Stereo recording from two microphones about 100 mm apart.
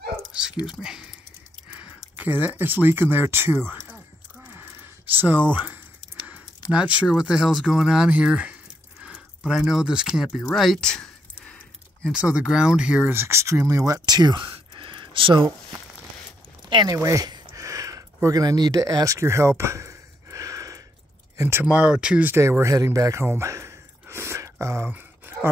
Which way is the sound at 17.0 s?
40° right (ahead or behind).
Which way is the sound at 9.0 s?
10° right (ahead or behind).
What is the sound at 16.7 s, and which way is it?
Speech, 45° right (ahead or behind).